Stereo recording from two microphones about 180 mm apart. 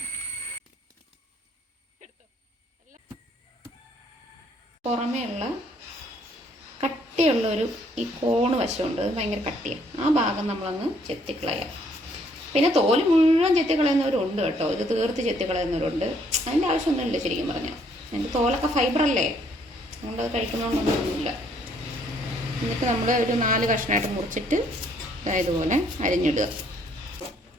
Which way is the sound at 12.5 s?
35° right (ahead or behind).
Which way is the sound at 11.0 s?
35° right (ahead or behind).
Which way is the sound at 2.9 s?
45° right (ahead or behind).